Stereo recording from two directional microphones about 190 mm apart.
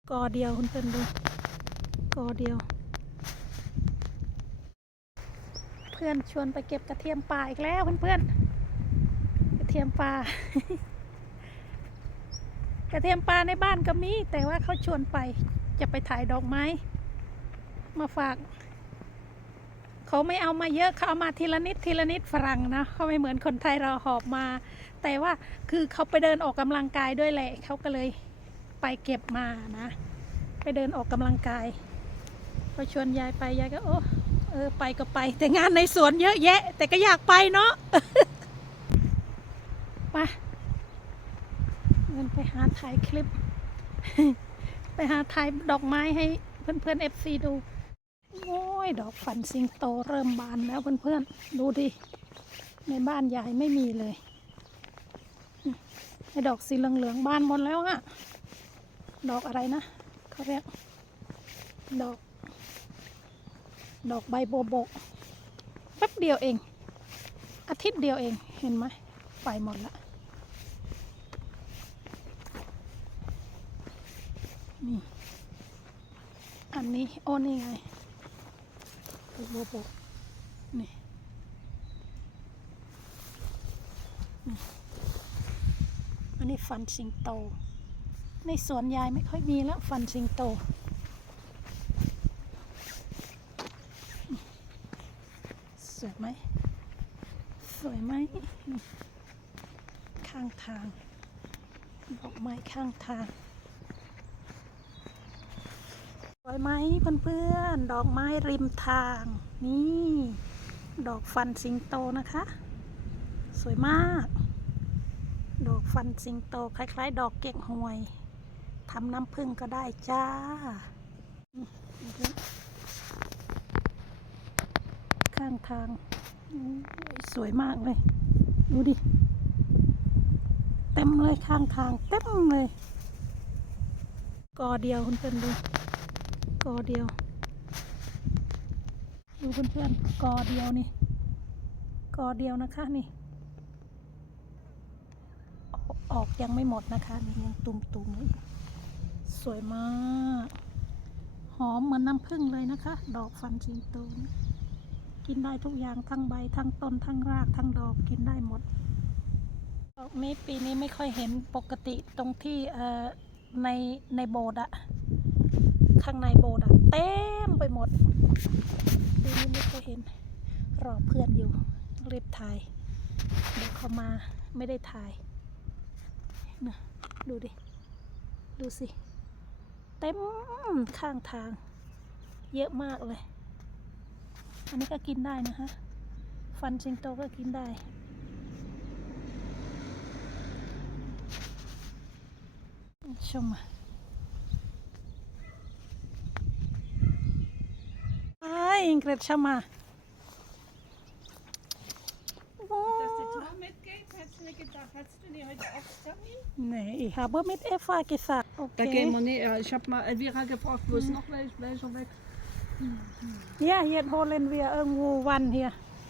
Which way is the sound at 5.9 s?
Centre (ahead or behind).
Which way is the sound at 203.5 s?
40° left (ahead or behind).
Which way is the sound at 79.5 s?
15° right (ahead or behind).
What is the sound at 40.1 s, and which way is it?
Speech, 5° left (ahead or behind).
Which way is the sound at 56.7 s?
5° left (ahead or behind).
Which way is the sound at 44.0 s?
5° left (ahead or behind).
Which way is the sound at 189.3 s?
55° left (ahead or behind).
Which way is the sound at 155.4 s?
20° right (ahead or behind).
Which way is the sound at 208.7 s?
50° right (ahead or behind).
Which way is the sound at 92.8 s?
40° left (ahead or behind).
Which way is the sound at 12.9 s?
Centre (ahead or behind).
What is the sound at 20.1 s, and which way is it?
Speech, centre (ahead or behind).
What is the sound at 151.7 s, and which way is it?
Speech, 25° right (ahead or behind).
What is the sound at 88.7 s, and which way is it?
A woman's voice, centre (ahead or behind).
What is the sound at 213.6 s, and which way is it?
Speech, 15° right (ahead or behind).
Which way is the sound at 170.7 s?
5° left (ahead or behind).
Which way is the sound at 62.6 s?
40° left (ahead or behind).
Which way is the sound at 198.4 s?
5° right (ahead or behind).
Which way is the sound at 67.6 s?
5° left (ahead or behind).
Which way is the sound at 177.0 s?
30° left (ahead or behind).